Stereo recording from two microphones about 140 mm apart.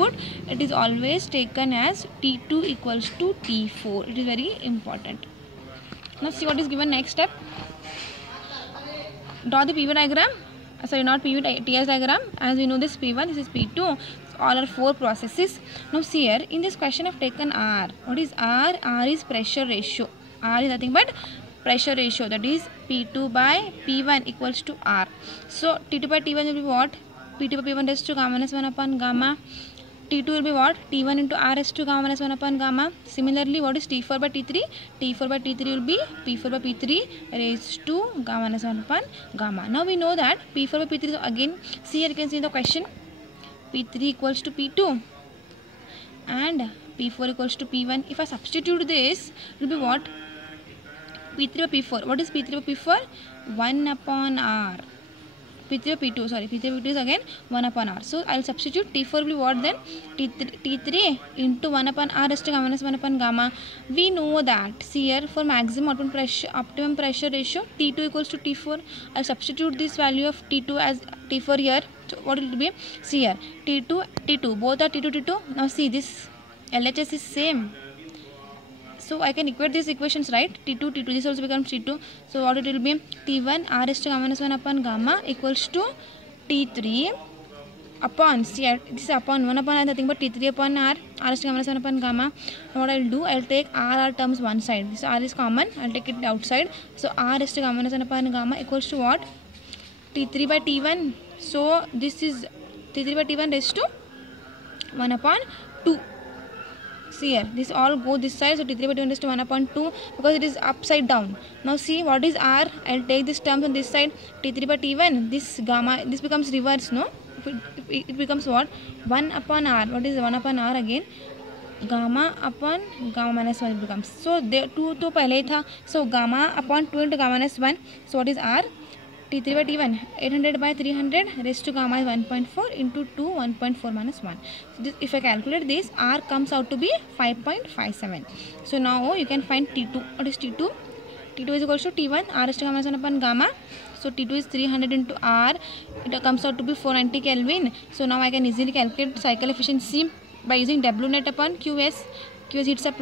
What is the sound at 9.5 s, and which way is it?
Speech, 40° left (ahead or behind).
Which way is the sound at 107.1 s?
50° left (ahead or behind).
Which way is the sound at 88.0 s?
55° left (ahead or behind).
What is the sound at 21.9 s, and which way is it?
Speech, 45° left (ahead or behind).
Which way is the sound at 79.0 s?
50° left (ahead or behind).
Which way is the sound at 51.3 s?
45° left (ahead or behind).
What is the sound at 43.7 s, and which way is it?
A woman's voice, 45° left (ahead or behind).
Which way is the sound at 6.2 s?
45° left (ahead or behind).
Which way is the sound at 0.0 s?
45° left (ahead or behind).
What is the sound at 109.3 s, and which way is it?
A woman's voice, 55° left (ahead or behind).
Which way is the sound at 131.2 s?
55° left (ahead or behind).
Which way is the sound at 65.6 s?
50° left (ahead or behind).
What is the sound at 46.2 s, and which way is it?
A woman's voice, 45° left (ahead or behind).